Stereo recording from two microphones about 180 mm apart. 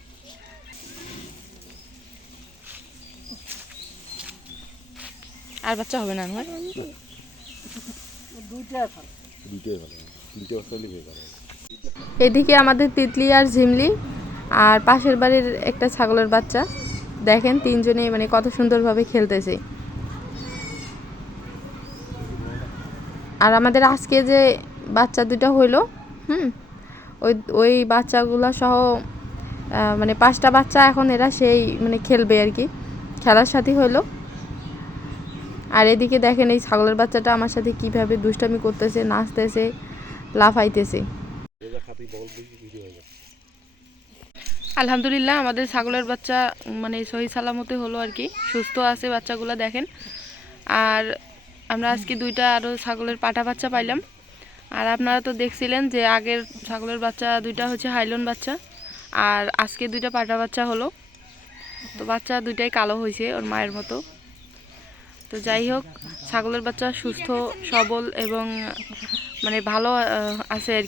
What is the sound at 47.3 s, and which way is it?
Speech, 10° right (ahead or behind).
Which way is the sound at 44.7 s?
5° right (ahead or behind).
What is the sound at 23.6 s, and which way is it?
A woman's voice, 15° left (ahead or behind).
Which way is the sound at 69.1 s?
Centre (ahead or behind).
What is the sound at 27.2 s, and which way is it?
A woman's voice, 15° left (ahead or behind).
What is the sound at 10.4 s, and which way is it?
Speech, 25° left (ahead or behind).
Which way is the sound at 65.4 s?
10° right (ahead or behind).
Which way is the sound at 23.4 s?
15° left (ahead or behind).